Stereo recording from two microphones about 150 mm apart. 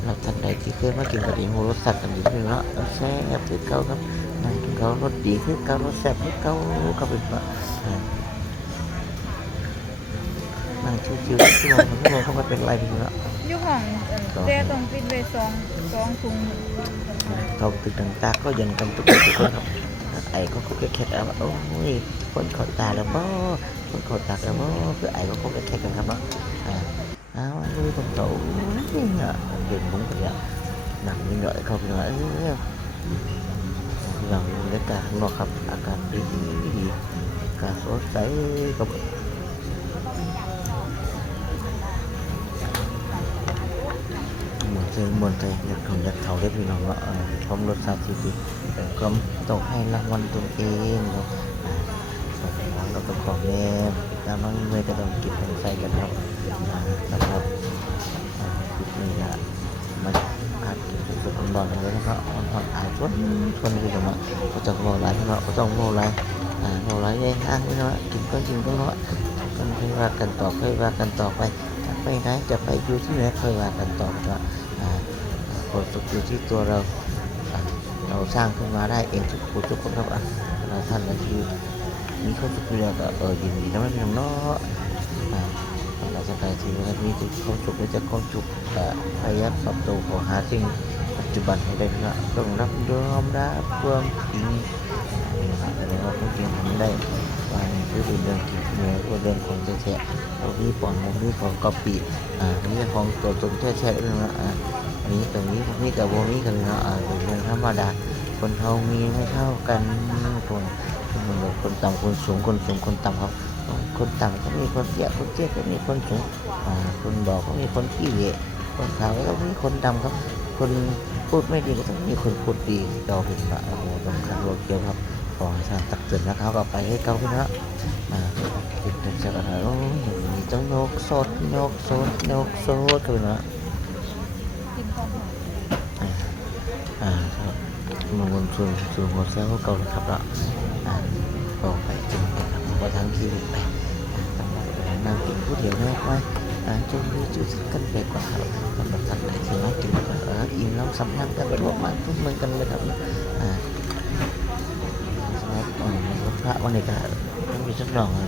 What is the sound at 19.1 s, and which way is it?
Speech, 15° right (ahead or behind).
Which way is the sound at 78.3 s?
25° left (ahead or behind).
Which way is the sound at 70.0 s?
20° left (ahead or behind).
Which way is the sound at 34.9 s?
15° left (ahead or behind).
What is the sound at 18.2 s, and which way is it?
Speech, 10° left (ahead or behind).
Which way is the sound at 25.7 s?
25° left (ahead or behind).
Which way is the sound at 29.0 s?
25° left (ahead or behind).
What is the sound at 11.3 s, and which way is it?
Speech, 10° right (ahead or behind).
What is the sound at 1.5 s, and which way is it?
Speech, 15° left (ahead or behind).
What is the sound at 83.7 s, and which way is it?
Speech, 15° left (ahead or behind).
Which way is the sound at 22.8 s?
10° left (ahead or behind).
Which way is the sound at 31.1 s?
15° left (ahead or behind).